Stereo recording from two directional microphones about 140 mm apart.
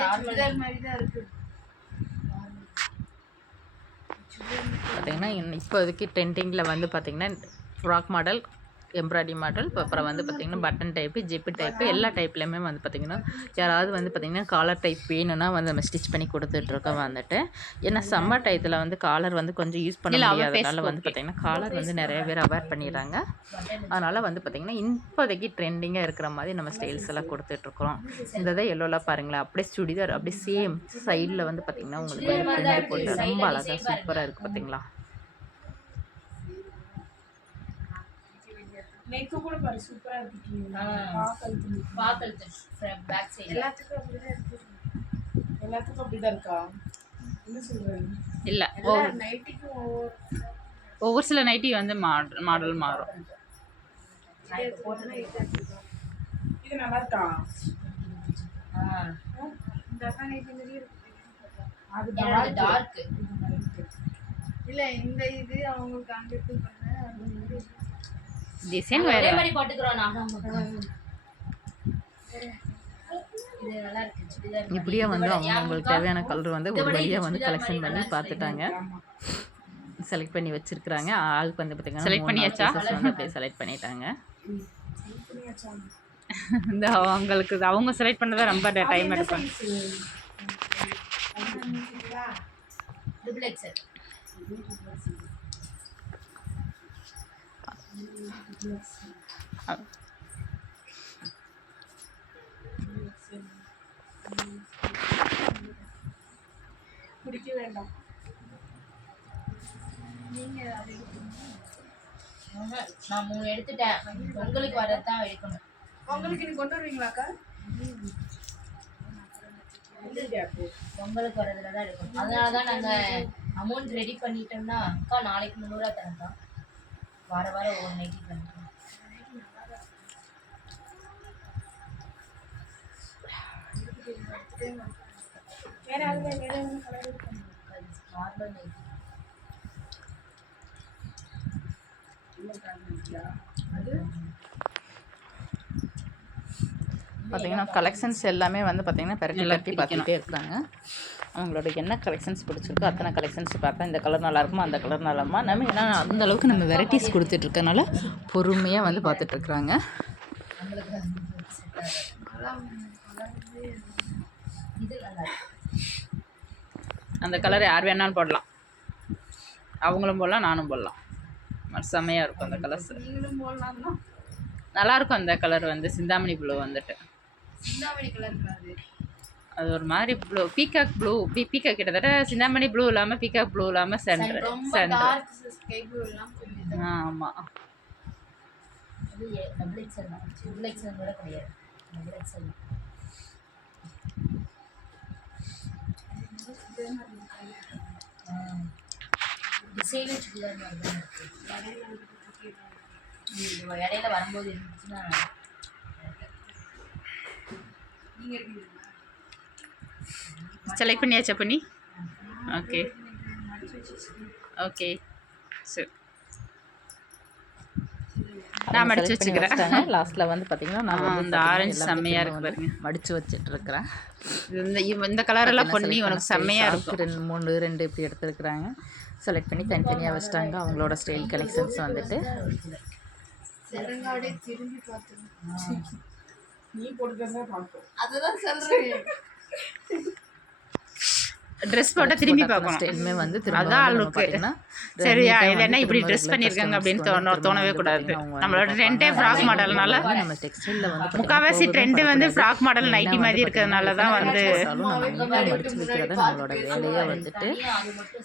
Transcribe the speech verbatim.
பார்த்தீங்கன்னா இப்போதைக்கு ட்ரெண்டிங்கில் வந்து பார்த்திங்கன்னா ஃப்ராக் மாடல், எம்ப்ராய்டரி மாடல், அப்புறம் வந்து பார்த்திங்கன்னா பட்டன் டைப்பு, ஜிப்பு டைப்பு, எல்லா டைப்லையுமே வந்து பார்த்திங்கன்னா யாராவது வந்து பார்த்திங்கன்னா காலர் டைப் வேணும்னா வந்து நம்ம ஸ்டிச் பண்ணி கொடுத்துட்ருக்கோம் வந்துட்டு. ஏன்னா சம்மர் டயத்தில் வந்து காலர் வந்து கொஞ்சம் யூஸ் பண்ண முடியாதனால வந்து பார்த்திங்கன்னா காலர் வந்து நிறைய பேர் அவாய்ட் பண்ணிடுறாங்க. அதனால் வந்து பார்த்திங்கன்னா இப்போதைக்கு ட்ரெண்டிங்காக இருக்கிற மாதிரி நம்ம ஸ்டைல்ஸ் எல்லாம் கொடுத்துட்ருக்குறோம். இந்த இதை எல்லோலாம் பாருங்களேன், அப்படியே சுடிதார் அப்படியே சேம் சைடில் வந்து பார்த்திங்கன்னா உங்களுக்கு வந்து பிரிண்ட் போட்டு ரொம்ப அழகாக சூப்பராக இருக்குது பார்த்திங்களா. नेक கூட பாரு சூப்பரா இருக்கு. பாக்கல்து பாக்கல்து பேக் சைடு எல்லாத்துக்கும் அப்படியே இருக்கு. எல்லாத்துக்கும் அப்படியே இருக்கா? என்ன சொல்றீங்க? இல்ல ஒவ்வொரு நைட்டிக்கு ஒவ்வொரு சில நைட்டி வந்து மாடல் மாறும். இது போட்டனா இது நல்லா இருக்கா? ஆ இந்த நைட்டி மாதிரி இருக்கு. அது டார்க் இல்ல இந்த இது அவங்க கான்செப்ட் பண்ண அது டிசைன் வேற மாதிரி போட்டுக்கறோம் நாங்க. இது நல்லா இருக்கு. இப்படியே வந்து அவங்க உங்களுக்கு தேவையான கலர் வந்து ஒரு வழியா வந்து கலெக்ஷன் பண்ணி பார்த்துட்டாங்க, செலக்ட் பண்ணி வச்சிருக்காங்க. ஆளுக்கு வந்து பாத்தீங்கன்னா செலக்ட் பண்ணியாச்சா? வந்து அப்படியே செலக்ட் பண்ணிட்டாங்க. இந்த அவங்களுக்கு அவங்க செலக்ட் பண்ணதா ரொம்ப டைம் எடுக்கும். டபுள் எக்ஸ்எல் குடிக்க வேண்டாம் நீங்க அதை நான் மூணு எடுத்துட்டேன். உங்களுக்கு வரதான் எடுக்கணும். உங்களுக்கு நீ கொண்டு வருவீங்களாக்கா? பொங்கலுக்கு வரதுல தான் எடுக்கணும். அதனால தான் நாங்கள் அமௌண்ட் ரெடி பண்ணிட்டோம்னா அக்கா நாளைக்கு முந்நூறுவா தரக்கா, வார வாரம் ஒரு நைட்டி பண்ணிக்கலாம். வேற அதுல வேற என்ன கலர் இருக்கு? நார்மல் நைட்டி அது பார்த்தீங்கன்னா கலெக்ஷன்ஸ் எல்லாமே வந்து பார்த்தீங்கன்னா பெரட்டி பெரட்டி பார்த்துக்கிட்டே இருக்காங்க. அவங்களோட என்ன கலெக்ஷன்ஸ் பிடிச்சிருக்கோ அத்தனை கலெக்ஷன்ஸ் பார்த்தா இந்த கலர் நல்லாயிருக்குமா அந்த கலர் நல்லாமா நம்ம ஏன்னா அந்தளவுக்கு நம்ம வெரைட்டிஸ் கொடுத்துட்ருக்கனால பொறுமையாக வந்து பார்த்துட்ருக்குறாங்க. அந்த கலர் யார் வேணாலும் போடலாம், அவங்களும் போடலாம் நானும் போடலாம். செம்மையாக இருக்கும் அந்த கலர்ஸ். நல்லாயிருக்கும் அந்த கலர் வந்து சிந்தாமணி ப்ளூ வந்துட்டு சிந்தாமணி கலர் அது ஒரு மாதிரி ப்ளூ பீகாக் ப்ளூ பீகாக் கிட்டத்தட்ட சிந்தாமணி ப்ளூ இல்லாமல் பீகாக் ப்ளூ இல்லாமல் சென்டர் சென்டர் ஆமாம். இடையில வரும்போது இருந்துச்சுன்னா செலக்ட் பண்ணியாச்சா பண்ணி? ஓகே ஓகே சரி நான் மடிச்சு வச்சுக்கிறேன். லாஸ்ட்டில் வந்து பார்த்தீங்கன்னா நான் வந்து இந்த ஆரஞ்சு செம்மையாக இருக்கு பாருங்க மடித்து வச்சுட்டு இருக்கிறேன். இந்த இந்த கலரெல்லாம் பண்ணி உனக்கு செம்மையாக இருக்கும். ரெண்டு மூணு ரெண்டு இப்படி எடுத்துருக்குறாங்க, செலக்ட் பண்ணி தனித்தனியாக வச்சுட்டாங்க. அவங்களோட ஸ்டைல் கலெக்ஷன்ஸ் வந்துட்டு ட்ரெஸ் போட்டால் திரும்பி பார்க்கணும். ஸ்டைலுமே வந்து அதான் பார்த்தீங்கன்னா சரியா இல்லைன்னா இப்படி ட்ரெஸ் பண்ணியிருக்காங்க அப்படின்னு தோண தோணவே கூடாது. நம்மளோட ட்ரெண்டே ஃப்ராக் மாடல்னால நம்ம டெக்ஸ்டைலில் வந்து முக்கால்வாசி ட்ரெண்டு வந்து ஃப்ராக் மாடல் நைட்டி மாதிரி இருக்கிறதுனால தான் வந்து மடிச்சு வைக்கிறத நம்மளோட வேலையாக வந்துட்டு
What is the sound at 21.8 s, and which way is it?
Speech, 15° left (ahead or behind).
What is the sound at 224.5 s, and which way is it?
Speech, 5° left (ahead or behind).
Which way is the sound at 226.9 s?
25° left (ahead or behind).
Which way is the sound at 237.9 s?
Centre (ahead or behind).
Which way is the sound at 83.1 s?
15° left (ahead or behind).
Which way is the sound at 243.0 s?
15° left (ahead or behind).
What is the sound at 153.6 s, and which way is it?
A man's voice, centre (ahead or behind).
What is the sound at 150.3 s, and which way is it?
Speech, 30° left (ahead or behind).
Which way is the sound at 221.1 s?
Centre (ahead or behind).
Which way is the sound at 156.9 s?
55° left (ahead or behind).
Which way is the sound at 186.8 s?
Centre (ahead or behind).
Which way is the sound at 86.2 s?
Centre (ahead or behind).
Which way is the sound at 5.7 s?
30° left (ahead or behind).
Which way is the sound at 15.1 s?
25° left (ahead or behind).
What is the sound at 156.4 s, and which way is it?
A woman's voice, 90° left.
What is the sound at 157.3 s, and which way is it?
Speech, 80° left.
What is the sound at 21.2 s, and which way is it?
Speech, centre (ahead or behind).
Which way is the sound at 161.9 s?
5° right (ahead or behind).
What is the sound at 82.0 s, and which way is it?
Speech, centre (ahead or behind).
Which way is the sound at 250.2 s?
20° left (ahead or behind).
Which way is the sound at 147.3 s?
15° left (ahead or behind).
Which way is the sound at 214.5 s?
Centre (ahead or behind).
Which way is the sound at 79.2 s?
10° left (ahead or behind).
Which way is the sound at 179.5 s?
5° right (ahead or behind).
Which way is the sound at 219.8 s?
20° left (ahead or behind).